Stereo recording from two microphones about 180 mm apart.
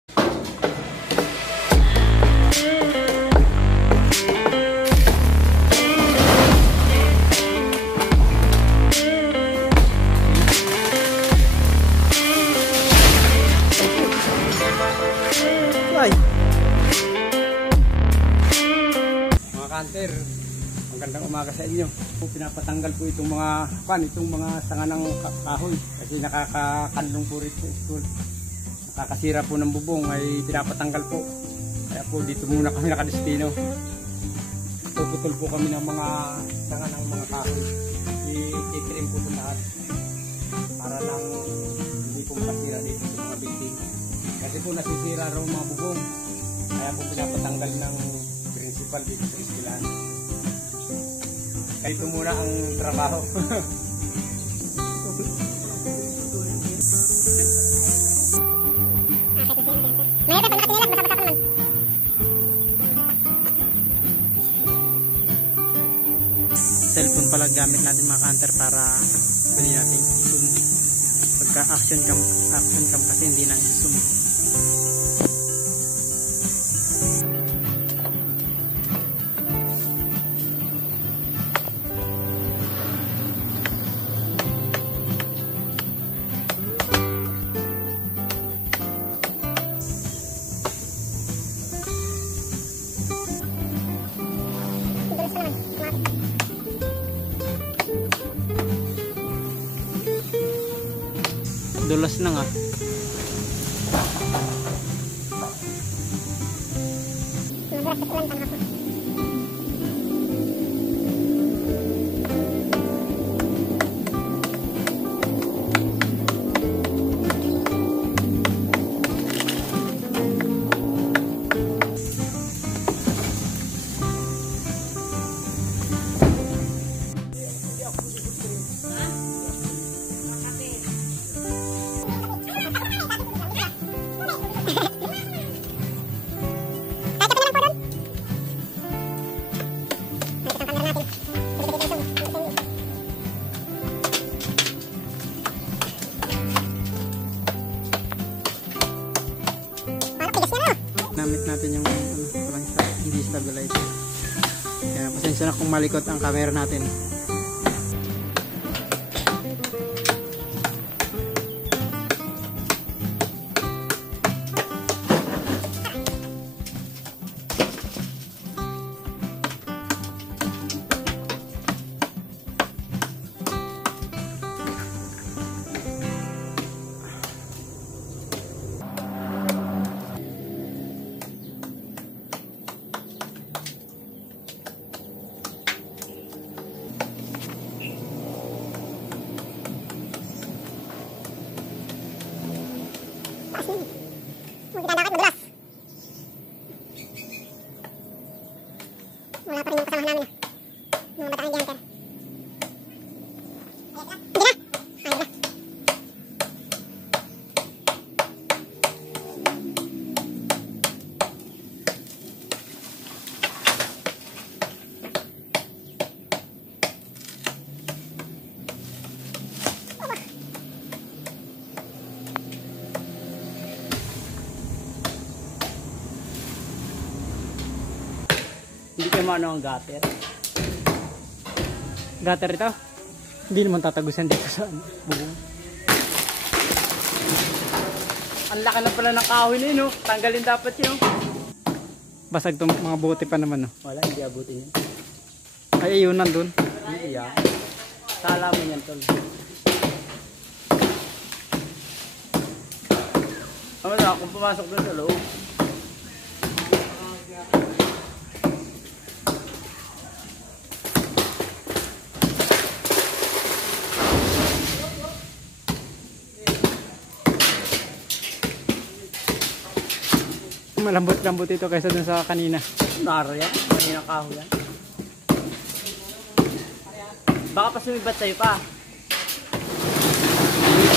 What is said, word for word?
Hunter, magandang umaga sa inyo. Pinapatanggal po itong mga pan, itong mga sanga ng kahoy kasi nakakakanlong po rito sa school. Nakakasira po ng bubong ay pinapatanggal po. Kaya po dito muna kami nakadestino. Puputol po kami ng mga sanga ng mga kahoy. I-trim po sa lahat para lang hindi po makasira dito sa mga building. Kasi po nasisira raw mga bubong. Kaya po pinapatanggal ng principal dito sa eskwelahan. Kaya ito muna ang trabaho. Cellphone pala gamit natin mga ka-hunter para pwede natin zoom. Pagka action cam, action cam kasi hindi na zoom. Dulas na nga. Gamit natin yung ano, parang hindi stabilizer. Kaya pasensya na kung malikot ang camera natin. Wala pa rin yung kasama namin. Mga batang jumper. Hindi na. Ayos na. Hindi kayo maano ang gutter. Gutter ito? Hindi naman tatagusan dito sa bubong. Ang laki na pala ng kahoy na yun, no? Tanggalin dapat yun. Basag itong mga bote pa naman, no? Wala, hindi abutin yun. Ay, ayun nandun. Hindi yan. Sala mo yan, tol. Ano na, kung pumasok doon sa loob. Malambot-lambot ito kaysa dun sa kanina. Naro yan, kanina kahoy yan. Baka pa sumibat sa'yo pa.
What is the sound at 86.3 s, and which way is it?
Music, 5° left (ahead or behind).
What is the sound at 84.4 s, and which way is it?
Music, centre (ahead or behind).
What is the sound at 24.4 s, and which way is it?
Speech, 20° left (ahead or behind).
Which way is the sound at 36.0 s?
15° right (ahead or behind).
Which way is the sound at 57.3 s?
Centre (ahead or behind).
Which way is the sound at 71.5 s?
10° left (ahead or behind).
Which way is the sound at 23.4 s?
10° left (ahead or behind).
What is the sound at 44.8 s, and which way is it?
Speech, centre (ahead or behind).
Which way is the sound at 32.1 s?
Centre (ahead or behind).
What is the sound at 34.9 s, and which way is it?
Speech, centre (ahead or behind).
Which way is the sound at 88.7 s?
5° left (ahead or behind).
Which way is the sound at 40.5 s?
Centre (ahead or behind).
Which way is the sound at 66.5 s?
Centre (ahead or behind).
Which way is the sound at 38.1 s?
5° right (ahead or behind).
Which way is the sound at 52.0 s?
15° right (ahead or behind).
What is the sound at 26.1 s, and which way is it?
Speech, 20° left (ahead or behind).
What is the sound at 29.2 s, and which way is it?
Speech, 5° right (ahead or behind).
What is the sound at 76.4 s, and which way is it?
Music, centre (ahead or behind).